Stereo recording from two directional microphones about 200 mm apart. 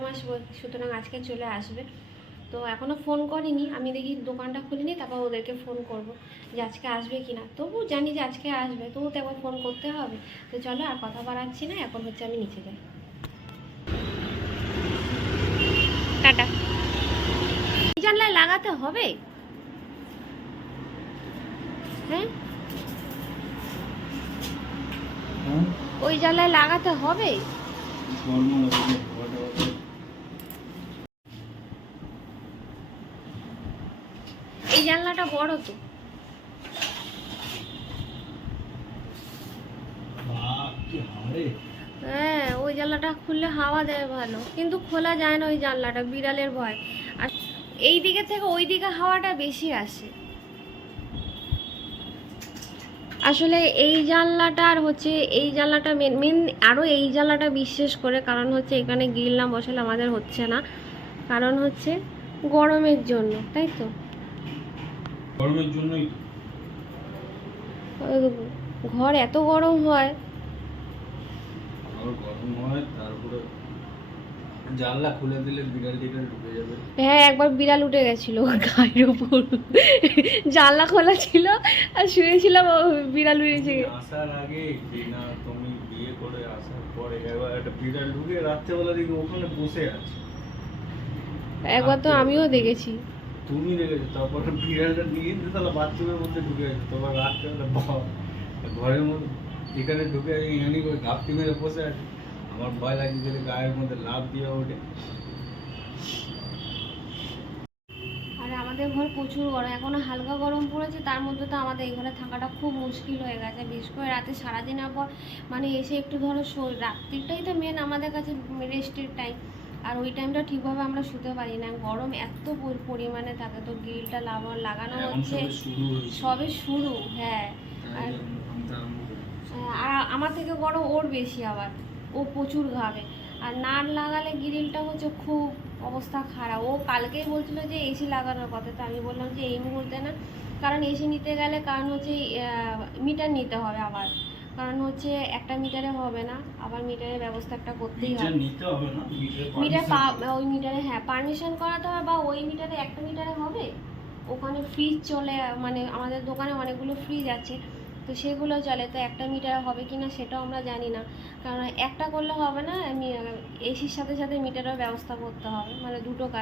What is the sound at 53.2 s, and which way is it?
A woman's voice, 15° left (ahead or behind).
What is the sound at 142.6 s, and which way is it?
A woman's voice, 5° right (ahead or behind).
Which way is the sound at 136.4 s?
Centre (ahead or behind).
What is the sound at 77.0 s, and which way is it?
A woman's voice, 15° left (ahead or behind).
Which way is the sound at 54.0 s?
Centre (ahead or behind).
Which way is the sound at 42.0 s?
5° left (ahead or behind).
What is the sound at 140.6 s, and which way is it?
A woman's voice, centre (ahead or behind).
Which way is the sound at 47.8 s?
Centre (ahead or behind).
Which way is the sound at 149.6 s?
5° right (ahead or behind).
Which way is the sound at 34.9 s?
5° left (ahead or behind).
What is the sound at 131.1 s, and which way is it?
A woman's voice, 5° right (ahead or behind).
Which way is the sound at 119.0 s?
Centre (ahead or behind).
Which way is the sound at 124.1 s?
Centre (ahead or behind).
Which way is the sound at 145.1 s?
5° right (ahead or behind).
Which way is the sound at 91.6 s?
15° left (ahead or behind).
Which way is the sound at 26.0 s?
10° left (ahead or behind).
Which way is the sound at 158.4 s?
5° right (ahead or behind).